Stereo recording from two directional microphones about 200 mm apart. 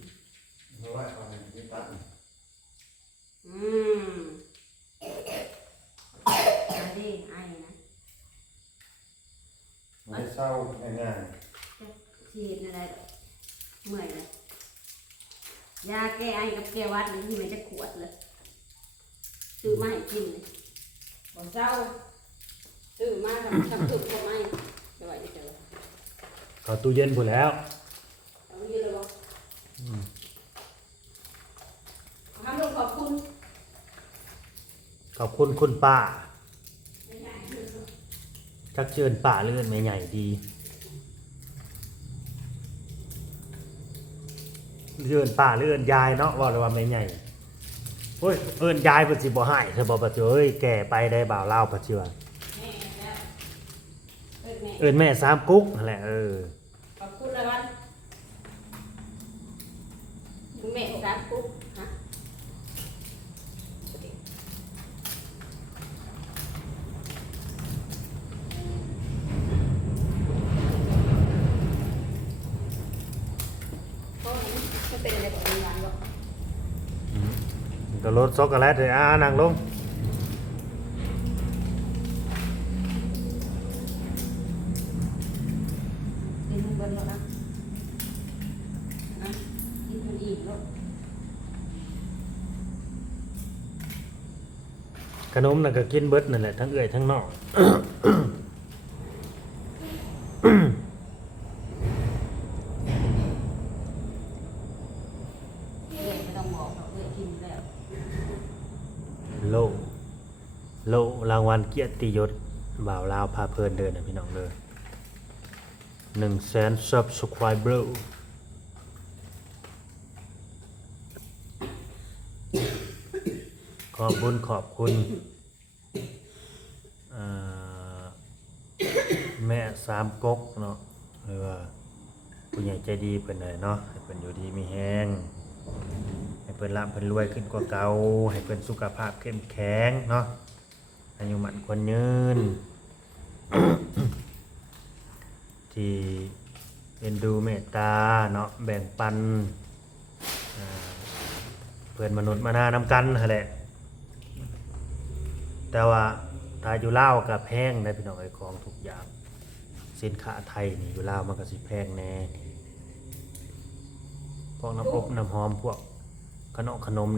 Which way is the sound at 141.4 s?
Centre (ahead or behind).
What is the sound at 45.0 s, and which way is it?
A man's voice, 15° right (ahead or behind).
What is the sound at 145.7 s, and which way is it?
Speech, 5° right (ahead or behind).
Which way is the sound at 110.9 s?
5° right (ahead or behind).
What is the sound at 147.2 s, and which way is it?
Speech, 5° right (ahead or behind).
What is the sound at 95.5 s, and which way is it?
Speech, 20° right (ahead or behind).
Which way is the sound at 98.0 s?
5° right (ahead or behind).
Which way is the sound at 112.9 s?
5° right (ahead or behind).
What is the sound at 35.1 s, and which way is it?
A man's voice, 20° right (ahead or behind).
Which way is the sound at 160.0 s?
Centre (ahead or behind).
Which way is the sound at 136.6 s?
Centre (ahead or behind).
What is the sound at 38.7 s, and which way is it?
Speech, 25° right (ahead or behind).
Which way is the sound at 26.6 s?
25° right (ahead or behind).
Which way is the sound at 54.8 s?
25° right (ahead or behind).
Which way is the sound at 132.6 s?
5° right (ahead or behind).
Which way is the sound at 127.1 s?
5° right (ahead or behind).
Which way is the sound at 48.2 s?
5° left (ahead or behind).